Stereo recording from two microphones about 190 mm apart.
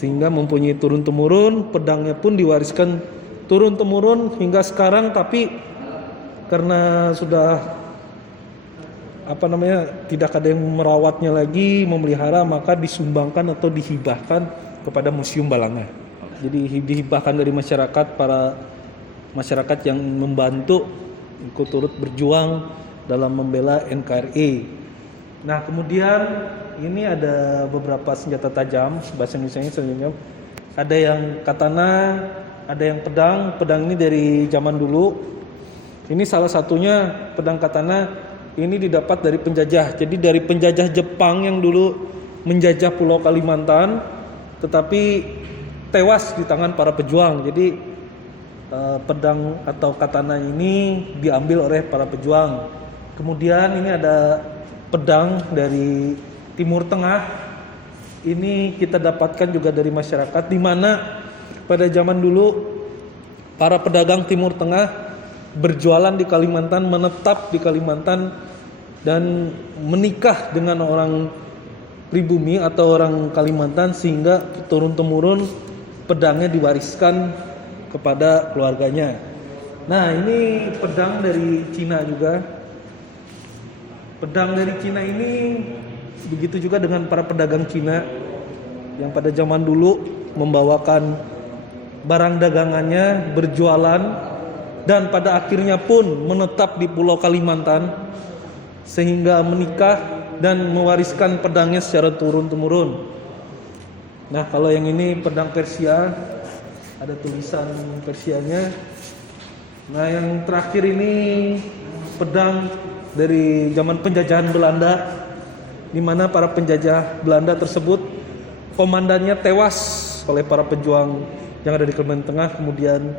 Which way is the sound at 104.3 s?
50° left (ahead or behind).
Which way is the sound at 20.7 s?
50° left (ahead or behind).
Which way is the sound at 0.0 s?
55° left (ahead or behind).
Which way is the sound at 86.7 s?
65° left (ahead or behind).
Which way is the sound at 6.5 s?
65° left (ahead or behind).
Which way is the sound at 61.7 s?
55° left (ahead or behind).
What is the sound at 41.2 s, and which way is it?
A man's voice, 45° left (ahead or behind).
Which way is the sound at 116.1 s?
65° left (ahead or behind).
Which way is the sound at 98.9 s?
60° left (ahead or behind).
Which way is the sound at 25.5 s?
65° left (ahead or behind).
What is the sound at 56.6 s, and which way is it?
A man's voice, 65° left (ahead or behind).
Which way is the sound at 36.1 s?
55° left (ahead or behind).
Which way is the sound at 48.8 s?
65° left (ahead or behind).